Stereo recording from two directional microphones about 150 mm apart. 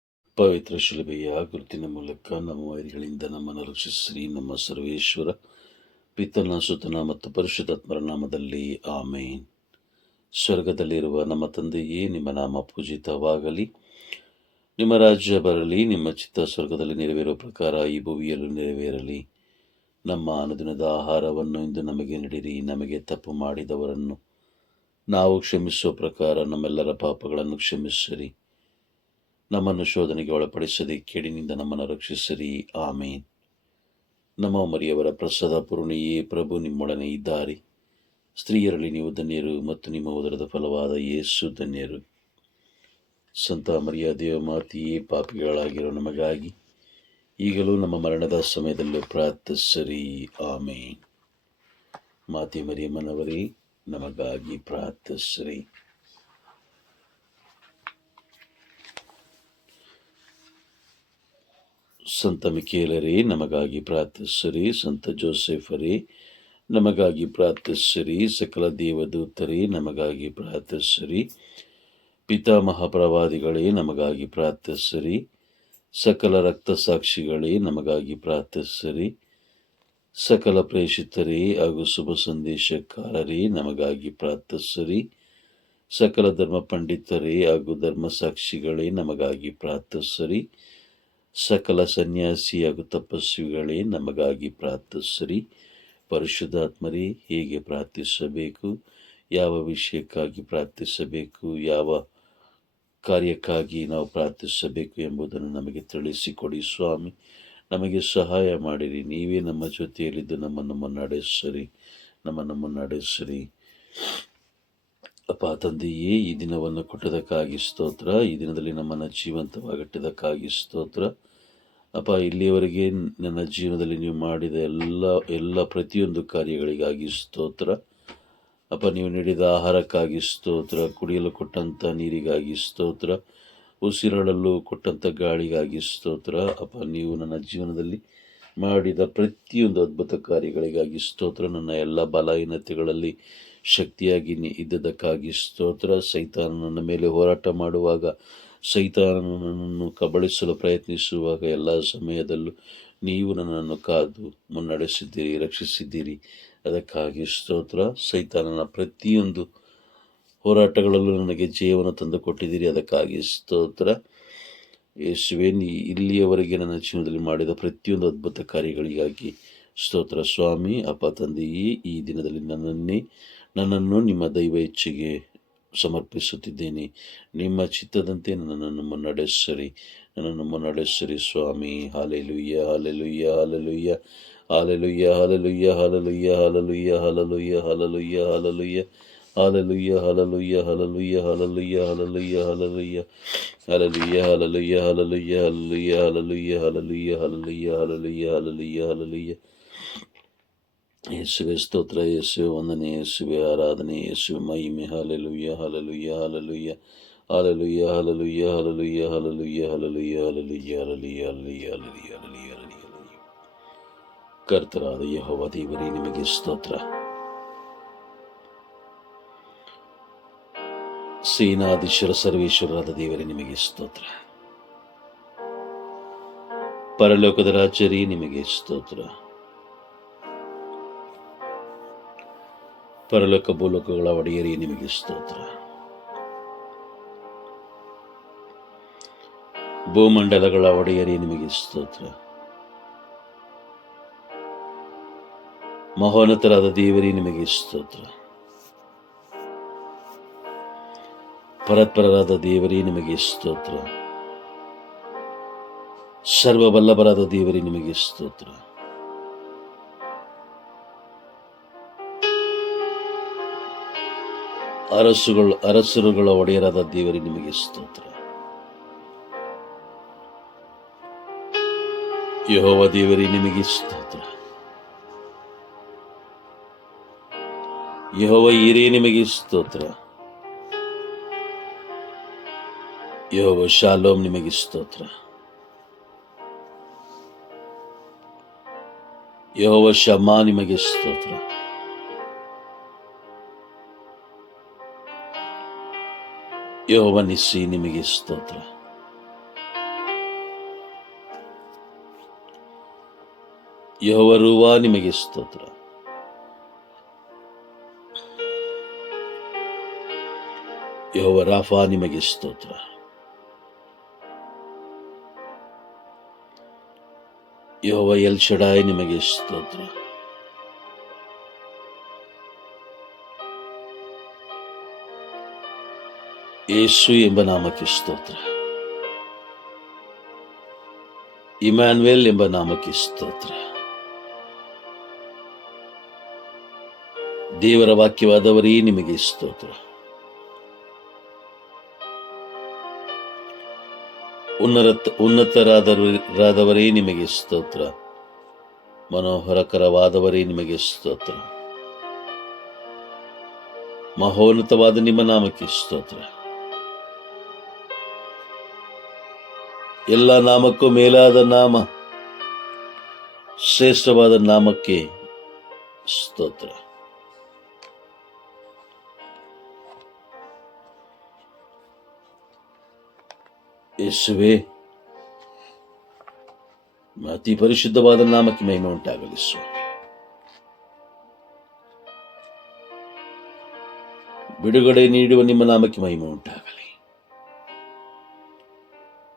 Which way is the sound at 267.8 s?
30° left (ahead or behind).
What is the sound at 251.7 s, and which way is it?
Speech, 45° left (ahead or behind).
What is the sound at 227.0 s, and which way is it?
Speech, 45° left (ahead or behind).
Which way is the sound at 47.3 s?
60° left (ahead or behind).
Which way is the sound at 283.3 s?
45° left (ahead or behind).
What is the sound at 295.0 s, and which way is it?
Music, 30° left (ahead or behind).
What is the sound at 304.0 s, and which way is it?
Speech, 45° left (ahead or behind).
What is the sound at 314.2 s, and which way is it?
Music, 30° left (ahead or behind).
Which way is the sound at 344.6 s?
50° left (ahead or behind).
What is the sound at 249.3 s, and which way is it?
Music, 30° left (ahead or behind).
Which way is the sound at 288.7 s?
30° left (ahead or behind).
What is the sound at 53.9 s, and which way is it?
A man's voice, 40° left (ahead or behind).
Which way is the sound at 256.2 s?
45° left (ahead or behind).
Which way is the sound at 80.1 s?
45° left (ahead or behind).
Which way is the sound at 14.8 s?
45° left (ahead or behind).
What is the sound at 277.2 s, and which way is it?
Music, 30° left (ahead or behind).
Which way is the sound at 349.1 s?
50° left (ahead or behind).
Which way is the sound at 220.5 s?
30° left (ahead or behind).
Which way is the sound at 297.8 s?
45° left (ahead or behind).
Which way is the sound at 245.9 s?
45° left (ahead or behind).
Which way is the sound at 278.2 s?
45° left (ahead or behind).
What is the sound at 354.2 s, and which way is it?
Speech, 45° left (ahead or behind).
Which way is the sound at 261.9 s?
30° left (ahead or behind).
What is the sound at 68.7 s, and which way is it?
Speech, 45° left (ahead or behind).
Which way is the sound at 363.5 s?
45° left (ahead or behind).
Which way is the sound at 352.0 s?
30° left (ahead or behind).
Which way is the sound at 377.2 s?
60° left (ahead or behind).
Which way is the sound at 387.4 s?
30° left (ahead or behind).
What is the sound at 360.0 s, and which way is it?
Speech, 50° left (ahead or behind).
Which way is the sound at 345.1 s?
40° left (ahead or behind).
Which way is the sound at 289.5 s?
45° left (ahead or behind).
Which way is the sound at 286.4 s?
30° left (ahead or behind).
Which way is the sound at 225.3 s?
30° left (ahead or behind).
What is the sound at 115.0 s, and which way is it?
Speech, 45° left (ahead or behind).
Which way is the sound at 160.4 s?
55° left (ahead or behind).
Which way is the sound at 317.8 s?
50° left (ahead or behind).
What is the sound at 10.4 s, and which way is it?
Speech, 45° left (ahead or behind).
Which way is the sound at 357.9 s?
30° left (ahead or behind).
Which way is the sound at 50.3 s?
55° left (ahead or behind).